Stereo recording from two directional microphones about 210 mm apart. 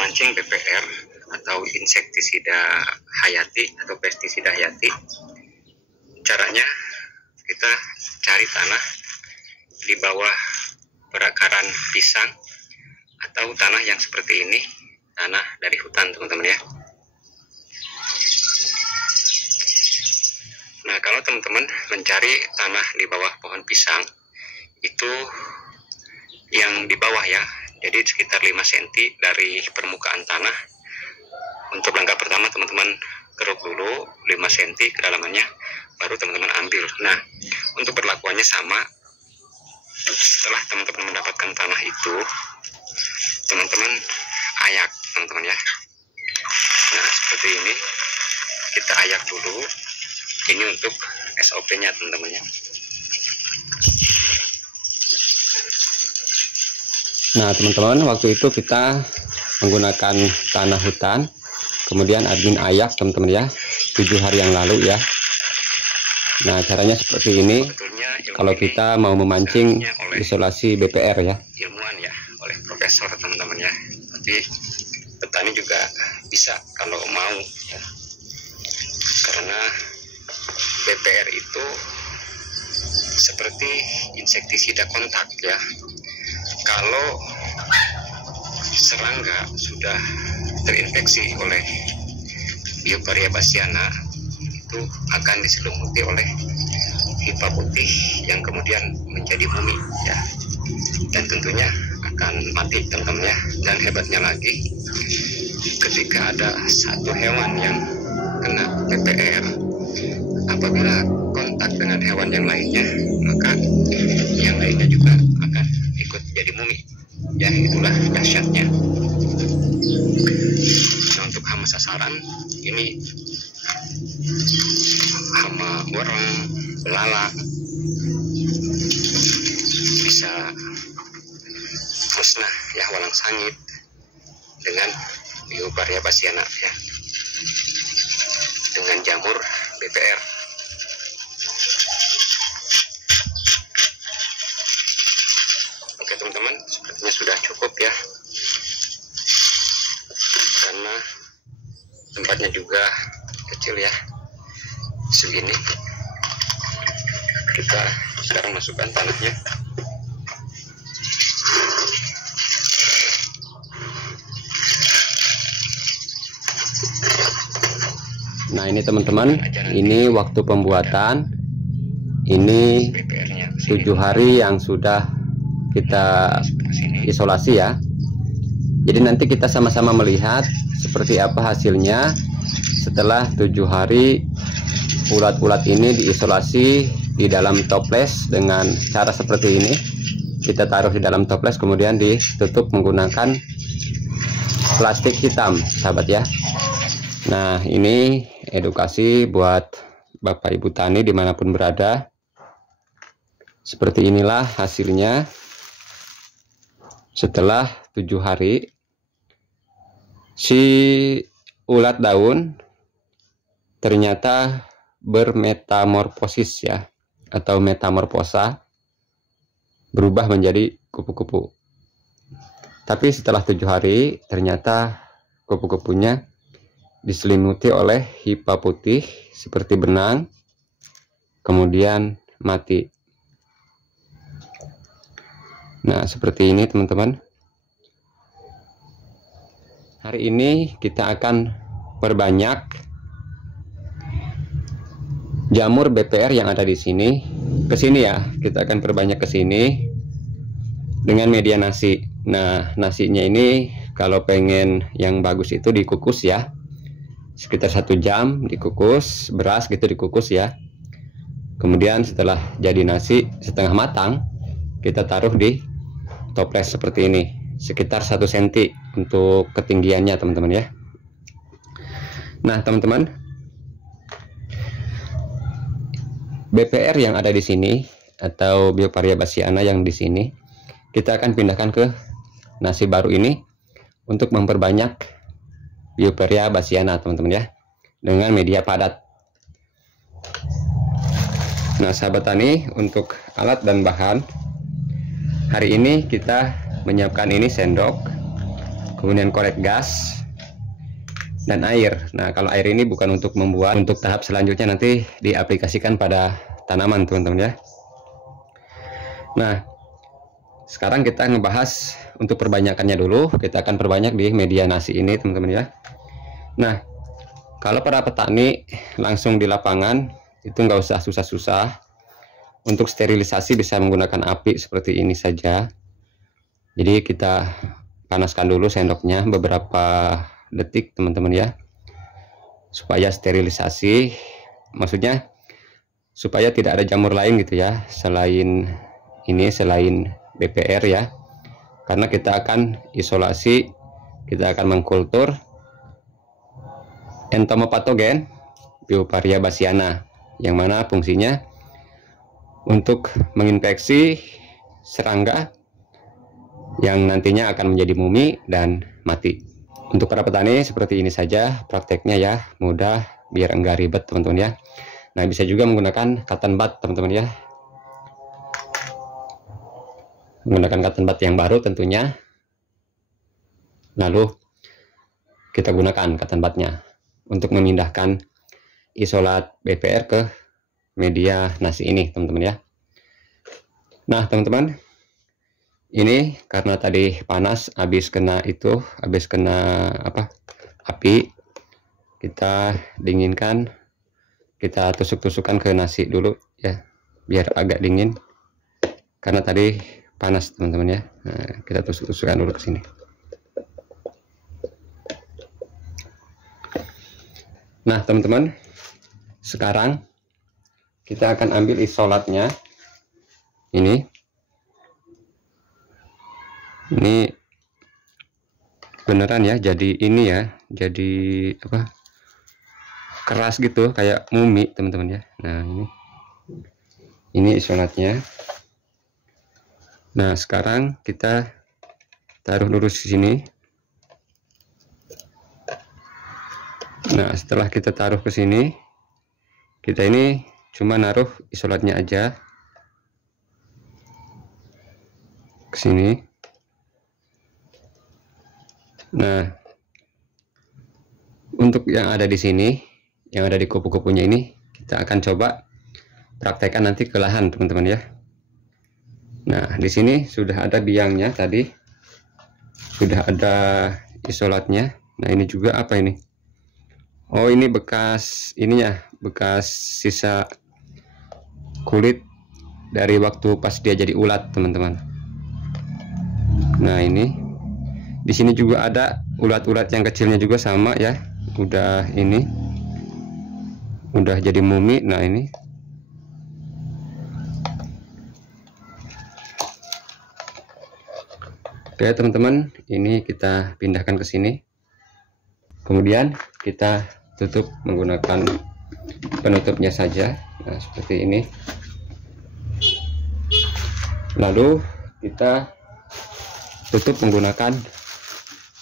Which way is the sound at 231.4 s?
25° right (ahead or behind).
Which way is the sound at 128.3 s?
15° right (ahead or behind).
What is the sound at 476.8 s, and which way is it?
Speech, 50° right (ahead or behind).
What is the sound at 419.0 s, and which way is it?
Speech, 50° right (ahead or behind).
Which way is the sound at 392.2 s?
35° right (ahead or behind).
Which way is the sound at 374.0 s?
35° right (ahead or behind).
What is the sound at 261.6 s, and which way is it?
Speech, 35° right (ahead or behind).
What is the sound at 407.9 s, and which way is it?
Speech, 55° right (ahead or behind).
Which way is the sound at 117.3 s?
15° right (ahead or behind).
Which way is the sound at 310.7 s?
50° right (ahead or behind).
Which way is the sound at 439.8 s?
50° right (ahead or behind).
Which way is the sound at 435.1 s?
15° right (ahead or behind).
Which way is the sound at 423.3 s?
50° right (ahead or behind).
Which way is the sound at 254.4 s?
35° right (ahead or behind).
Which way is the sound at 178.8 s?
15° right (ahead or behind).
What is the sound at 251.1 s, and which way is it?
Speech, 30° right (ahead or behind).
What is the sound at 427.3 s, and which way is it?
Speech, 45° right (ahead or behind).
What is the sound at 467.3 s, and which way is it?
Speech, 50° right (ahead or behind).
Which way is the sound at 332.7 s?
35° right (ahead or behind).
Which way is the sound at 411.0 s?
45° right (ahead or behind).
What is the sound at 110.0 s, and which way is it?
Music, 15° right (ahead or behind).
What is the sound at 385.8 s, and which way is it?
Speech, 50° right (ahead or behind).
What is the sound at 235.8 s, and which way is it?
Speech, 25° right (ahead or behind).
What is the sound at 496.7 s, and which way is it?
Speech, 40° right (ahead or behind).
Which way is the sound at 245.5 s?
25° right (ahead or behind).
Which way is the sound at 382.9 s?
40° right (ahead or behind).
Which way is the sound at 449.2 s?
55° right (ahead or behind).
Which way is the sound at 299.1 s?
50° right (ahead or behind).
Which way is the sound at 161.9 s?
20° right (ahead or behind).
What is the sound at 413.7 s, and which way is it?
Speech, 55° right (ahead or behind).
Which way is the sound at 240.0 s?
20° right (ahead or behind).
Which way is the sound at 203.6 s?
20° right (ahead or behind).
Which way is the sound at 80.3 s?
15° right (ahead or behind).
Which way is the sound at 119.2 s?
15° right (ahead or behind).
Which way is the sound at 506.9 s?
45° right (ahead or behind).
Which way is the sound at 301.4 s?
45° right (ahead or behind).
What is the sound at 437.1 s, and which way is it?
Speech, 50° right (ahead or behind).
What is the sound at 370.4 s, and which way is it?
Speech, 30° right (ahead or behind).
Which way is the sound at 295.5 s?
45° right (ahead or behind).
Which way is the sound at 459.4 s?
55° right (ahead or behind).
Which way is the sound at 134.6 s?
15° right (ahead or behind).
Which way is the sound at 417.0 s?
50° right (ahead or behind).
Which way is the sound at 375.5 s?
35° right (ahead or behind).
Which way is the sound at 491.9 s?
55° right (ahead or behind).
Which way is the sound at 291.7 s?
45° right (ahead or behind).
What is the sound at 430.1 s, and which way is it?
Speech, 50° right (ahead or behind).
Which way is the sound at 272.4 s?
55° right (ahead or behind).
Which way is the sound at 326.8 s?
30° right (ahead or behind).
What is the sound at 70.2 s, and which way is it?
Speech, 30° right (ahead or behind).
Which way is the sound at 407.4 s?
50° right (ahead or behind).